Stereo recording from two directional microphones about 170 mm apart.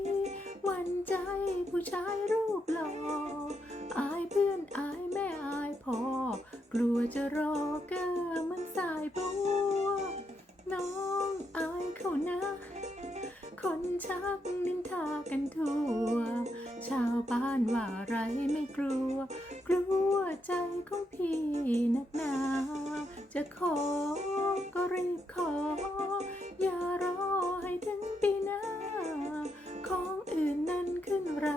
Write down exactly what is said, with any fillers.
หวั่นใจผู้ชายรูปหล่ออายเพื่อนอายแม่อายพ่อกลัวจะรอเกอมันสายบัวน้องอายเขานะคนชักนินทากันทั่วชาวบ้านว่าไรไม่กลัวกลัวใจของพี่นักหนาจะขอก็รีบขออย่ารอให้ถึงปีหน้าของอื่นนั้นขึ้นรา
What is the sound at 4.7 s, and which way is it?
Child singing, 5° left (ahead or behind).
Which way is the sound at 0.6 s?
10° left (ahead or behind).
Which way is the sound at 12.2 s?
10° left (ahead or behind).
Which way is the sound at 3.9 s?
10° left (ahead or behind).